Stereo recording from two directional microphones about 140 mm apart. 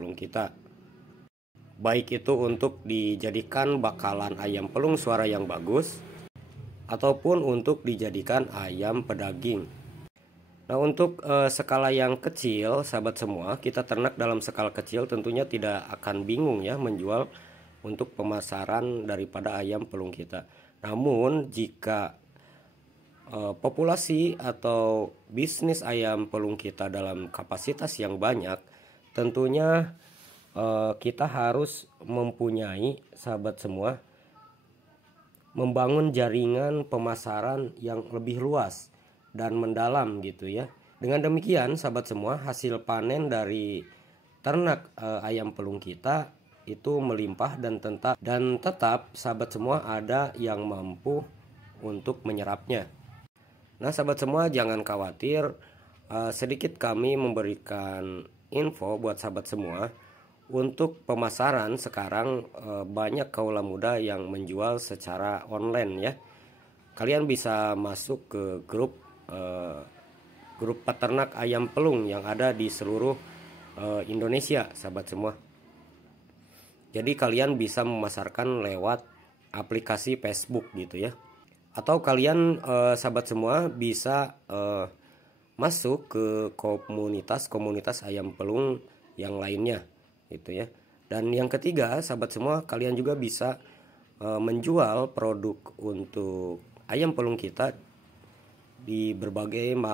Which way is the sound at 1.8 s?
20° right (ahead or behind).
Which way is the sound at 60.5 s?
15° right (ahead or behind).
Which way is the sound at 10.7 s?
15° right (ahead or behind).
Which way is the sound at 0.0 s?
20° right (ahead or behind).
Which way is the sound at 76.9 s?
20° right (ahead or behind).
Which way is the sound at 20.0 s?
15° right (ahead or behind).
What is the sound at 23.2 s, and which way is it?
Speech, 15° right (ahead or behind).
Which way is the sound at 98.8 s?
20° right (ahead or behind).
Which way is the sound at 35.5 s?
15° right (ahead or behind).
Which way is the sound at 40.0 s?
20° right (ahead or behind).